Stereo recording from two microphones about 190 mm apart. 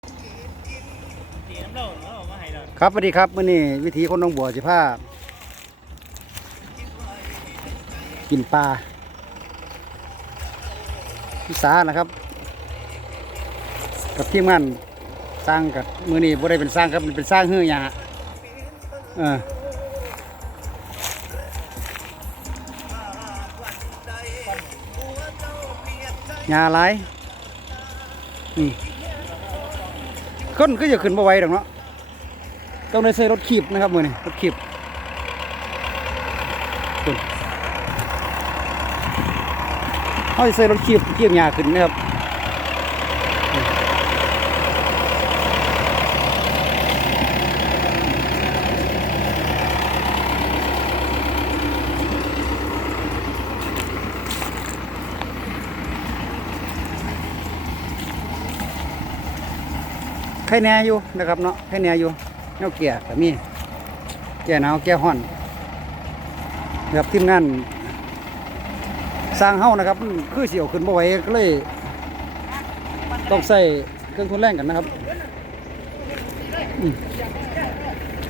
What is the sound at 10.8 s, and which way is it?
Vehicle, 45° right (ahead or behind).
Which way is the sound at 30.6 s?
5° right (ahead or behind).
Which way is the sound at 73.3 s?
30° right (ahead or behind).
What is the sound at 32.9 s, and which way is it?
Speech, 30° right (ahead or behind).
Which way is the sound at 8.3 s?
25° right (ahead or behind).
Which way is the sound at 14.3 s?
10° right (ahead or behind).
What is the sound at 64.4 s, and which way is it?
Speech, 5° right (ahead or behind).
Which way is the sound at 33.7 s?
20° right (ahead or behind).